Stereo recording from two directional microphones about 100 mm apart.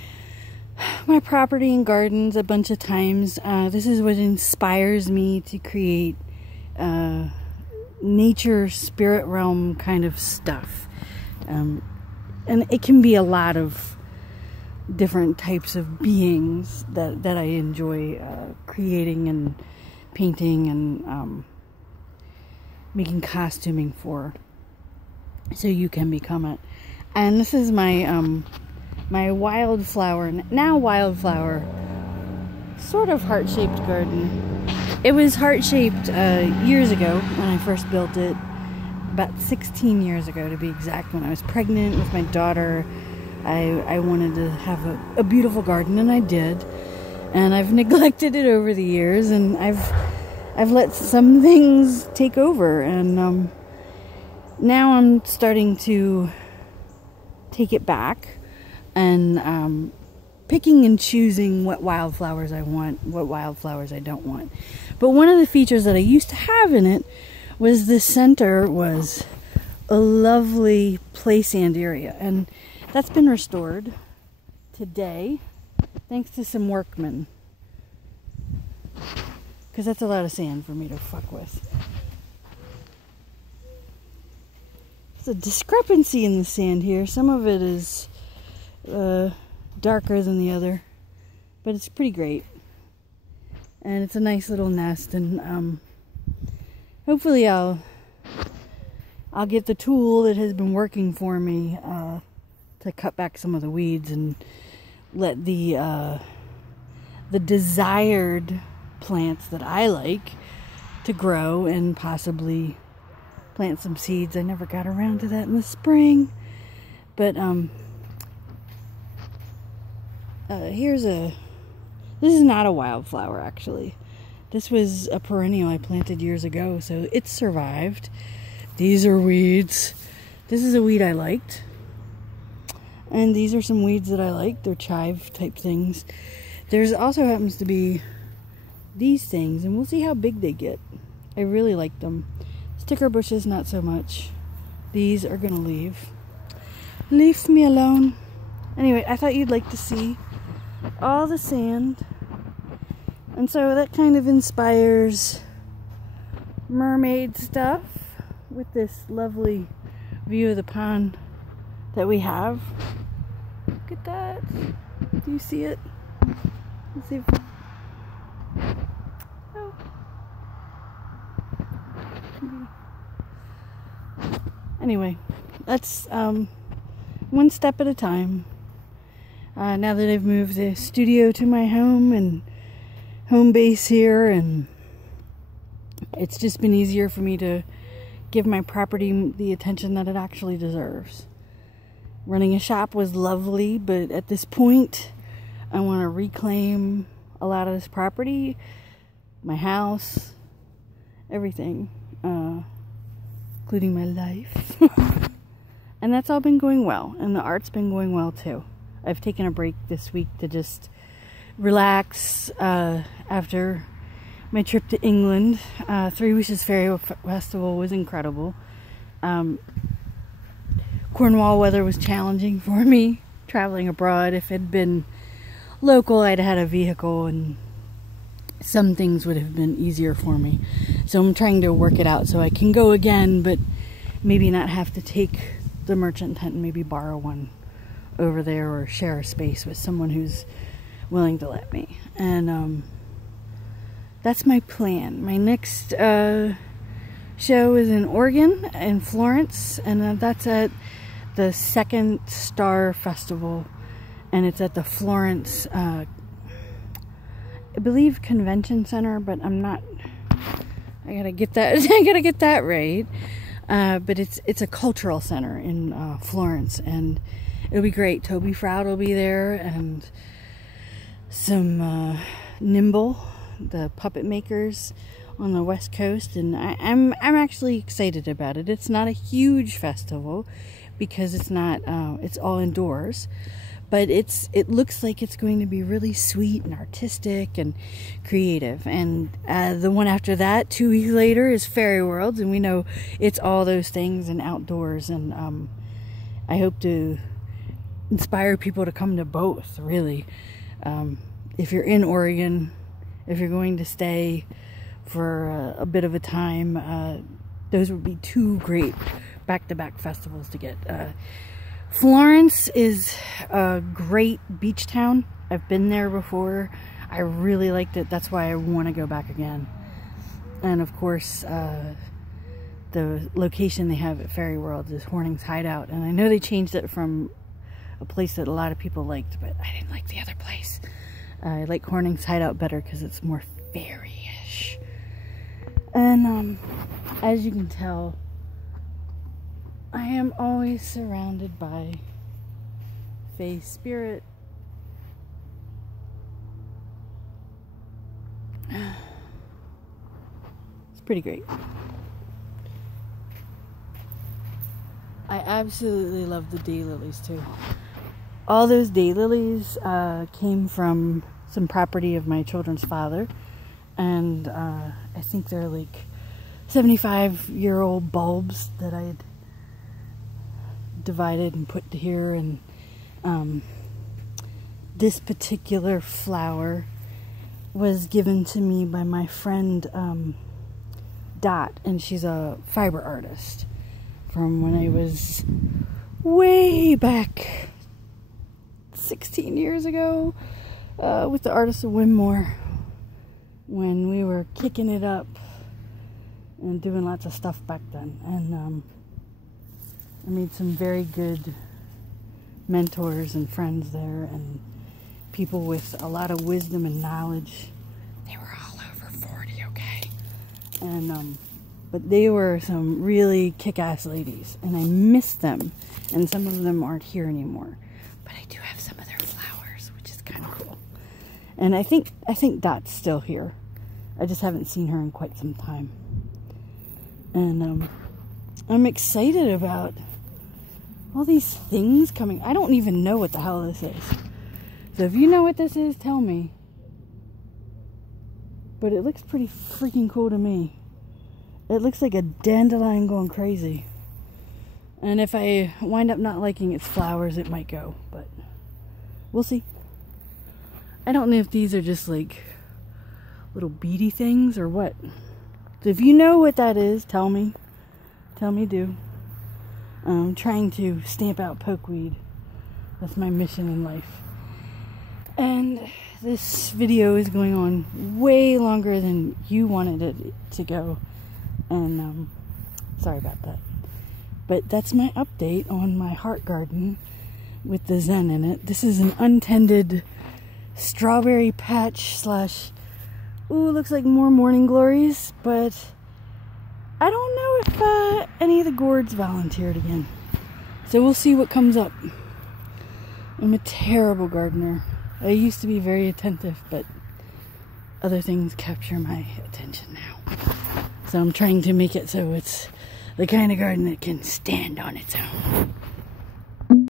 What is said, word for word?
my property and gardens a bunch of times. Uh, this is what inspires me to create uh, nature, spirit realm kind of stuff. Um, and it can be a lot of different types of beings that, that I enjoy uh, creating and painting and um, making costuming for, so you can become it. And this is my um, my wildflower, now wildflower, sort of heart-shaped garden. It was heart-shaped uh, years ago when I first built it, about sixteen years ago to be exact, when I was pregnant with my daughter. I, I wanted to have a, a beautiful garden, and I did. And I've neglected it over the years, and I've I've let some things take over, and um, now I'm starting to take it back and um, picking and choosing what wildflowers I want, what wildflowers I don't want. But one of the features that I used to have in it was the center was a lovely play sand area, and that's been restored today thanks to some workmen, because that's a lot of sand for me to fuck with. There's a discrepancy in the sand here. Some of it is uh, darker than the other, but it's pretty great. And it's a nice little nest, and um, hopefully I'll I'll get the tool that has been working for me uh, to cut back some of the weeds and let the uh, the desired plants that I like to grow, and possibly plant some seeds. I never got around to that in the spring, but um, uh, here's a, this is not a wildflower actually. This was a perennial I planted years ago, so it survived. These are weeds. This is a weed I liked, and these are some weeds that I like. They're chive type things. There's also happens to be these things, and we'll see how big they get. I really like them. Sticker bushes, not so much. These are gonna leave. Leave me alone. Anyway, I thought you'd like to see all the sand. And so that kind of inspires mermaid stuff with this lovely view of the pond that we have. Look at that. Do you see it? Let's see if... Oh. Anyway, that's um, one step at a time. Uh, now that I've moved the studio to my home and home base here, and it's just been easier for me to give my property the attention that it actually deserves. Running a shop was lovely, but at this point I want to reclaim a lot of this property, my house, everything, uh, including my life. And that's all been going well, and the art's been going well too. I've taken a break this week to just relax uh, after my trip to England. Uh, Three Wishes Fairy Festival was incredible. Um, Cornwall weather was challenging for me, traveling abroad. If it had been local, I'd had a vehicle, and some things would have been easier for me. So I'm trying to work it out so I can go again, but maybe not have to take the merchant tent and maybe borrow one over there, or share a space with someone who's willing to let me. And um, that's my plan. My next uh, show is in Oregon, in Florence, and uh, that's at the Second Star Festival, and it's at the Florence, uh, I believe, Convention Center, but I'm not. I gotta get that. I gotta get that right. Uh, but it's it's a cultural center in uh, Florence, and it'll be great. Toby Froud will be there, and some uh, Nimble, the puppet makers on the West Coast, and I, I'm I'm actually excited about it. It's not a huge festival because it's not uh, it's all indoors, but it's it looks like it's going to be really sweet and artistic and creative. And uh, the one after that, two weeks later, is Fairy Worlds, and we know it's all those things and outdoors. And um, I hope to inspire people to come to both. Really, um, if you're in Oregon, if you're going to stay for uh, a bit of a time, uh, those would be two great back-to-back festivals to get. Uh, Florence is a great beach town. I've been there before. I really liked it. That's why I want to go back again. And of course, uh, the location they have at Fairy Worlds is Horning's Hideout. And I know they changed it from a place that a lot of people liked, but I didn't like the other place. Uh, I like Horning's Hideout better because it's more fairy-ish. And um, as you can tell, I am always surrounded by Fae spirit. It's pretty great. I absolutely love the daylilies too. All those daylilies uh, came from some property of my children's father. And uh, I think they're like seventy-five year old bulbs that I had divided and put here. And um, this particular flower was given to me by my friend um, Dot, and she's a fiber artist from when I was way back sixteen years ago uh, with the Artists of Winmore, when we were kicking it up and doing lots of stuff back then. And um, I made some very good mentors and friends there, and people with a lot of wisdom and knowledge. They were all over forty, okay? And, um, but they were some really kick-ass ladies, and I miss them, and some of them aren't here anymore. But I do have some of their flowers, which is kind of cool. And I think, I think Dot's still here. I just haven't seen her in quite some time. And um, I'm excited about all these things coming. I don't even know what the hell this is. So if you know what this is, tell me. But it looks pretty freaking cool to me. It looks like a dandelion going crazy. And if I wind up not liking its flowers, it might go. But we'll see. I don't know if these are just like little beady things or what. So if you know what that is, tell me. Tell me do. I'm trying to stamp out pokeweed. That's my mission in life. And this video is going on way longer than you wanted it to go. And um, sorry about that. But that's my update on my heart garden with the Zen in it. This is an untended strawberry patch slash... Ooh, looks like more morning glories, but I don't know if uh, any of the gourds volunteered again. So we'll see what comes up. I'm a terrible gardener. I used to be very attentive, but other things capture my attention now. So I'm trying to make it so it's the kind of garden that can stand on its own.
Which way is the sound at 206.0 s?
10° left (ahead or behind).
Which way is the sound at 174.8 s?
10° left (ahead or behind).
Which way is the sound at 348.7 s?
50° left (ahead or behind).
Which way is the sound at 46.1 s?
25° left (ahead or behind).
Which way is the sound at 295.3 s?
40° left (ahead or behind).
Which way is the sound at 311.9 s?
30° left (ahead or behind).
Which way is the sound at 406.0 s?
30° left (ahead or behind).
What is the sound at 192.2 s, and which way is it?
Speech, 25° left (ahead or behind).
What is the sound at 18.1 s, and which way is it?
Speech, 55° left (ahead or behind).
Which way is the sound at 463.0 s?
35° left (ahead or behind).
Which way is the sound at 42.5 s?
35° left (ahead or behind).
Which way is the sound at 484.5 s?
10° left (ahead or behind).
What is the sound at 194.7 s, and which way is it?
Speech, 15° left (ahead or behind).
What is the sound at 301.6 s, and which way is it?
Speech, 35° left (ahead or behind).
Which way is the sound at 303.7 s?
10° left (ahead or behind).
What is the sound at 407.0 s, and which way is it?
Speech, 15° left (ahead or behind).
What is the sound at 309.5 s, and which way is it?
Speech, 5° left (ahead or behind).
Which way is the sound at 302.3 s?
35° left (ahead or behind).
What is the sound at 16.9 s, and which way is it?
Speech, 40° left (ahead or behind).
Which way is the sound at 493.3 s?
55° left (ahead or behind).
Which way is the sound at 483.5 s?
5° left (ahead or behind).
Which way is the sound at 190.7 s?
40° left (ahead or behind).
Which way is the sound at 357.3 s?
90° left.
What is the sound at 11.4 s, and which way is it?
A woman's voice, 25° left (ahead or behind).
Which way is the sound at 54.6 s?
50° left (ahead or behind).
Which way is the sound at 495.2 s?
50° left (ahead or behind).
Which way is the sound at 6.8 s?
15° left (ahead or behind).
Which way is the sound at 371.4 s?
35° left (ahead or behind).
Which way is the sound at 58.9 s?
45° left (ahead or behind).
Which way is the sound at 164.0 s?
Centre (ahead or behind).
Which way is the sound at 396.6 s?
45° left (ahead or behind).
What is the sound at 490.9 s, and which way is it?
Speech, 60° left (ahead or behind).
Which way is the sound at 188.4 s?
20° left (ahead or behind).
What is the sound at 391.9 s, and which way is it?
Speech, 35° left (ahead or behind).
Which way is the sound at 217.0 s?
10° left (ahead or behind).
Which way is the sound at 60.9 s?
15° left (ahead or behind).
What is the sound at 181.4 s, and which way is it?
Speech, 20° left (ahead or behind).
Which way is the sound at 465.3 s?
50° left (ahead or behind).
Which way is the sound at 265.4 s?
20° left (ahead or behind).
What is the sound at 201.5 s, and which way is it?
A woman's voice, 5° left (ahead or behind).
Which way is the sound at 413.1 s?
20° left (ahead or behind).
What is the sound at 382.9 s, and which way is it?
Speech, 40° left (ahead or behind).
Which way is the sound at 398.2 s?
50° left (ahead or behind).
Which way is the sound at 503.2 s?
25° left (ahead or behind).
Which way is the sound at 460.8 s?
15° left (ahead or behind).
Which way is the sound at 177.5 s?
15° left (ahead or behind).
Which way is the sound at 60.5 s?
30° left (ahead or behind).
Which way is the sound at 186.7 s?
10° left (ahead or behind).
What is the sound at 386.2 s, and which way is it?
Speech, 20° left (ahead or behind).